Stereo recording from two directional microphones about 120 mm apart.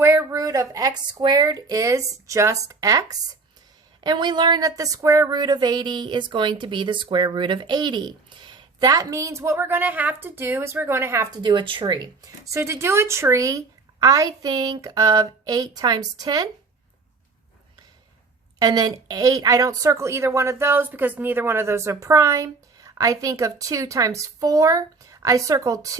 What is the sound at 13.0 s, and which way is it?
Speech, 20° right (ahead or behind).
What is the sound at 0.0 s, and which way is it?
Speech, 20° right (ahead or behind).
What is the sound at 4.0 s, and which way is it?
A woman's voice, 40° right (ahead or behind).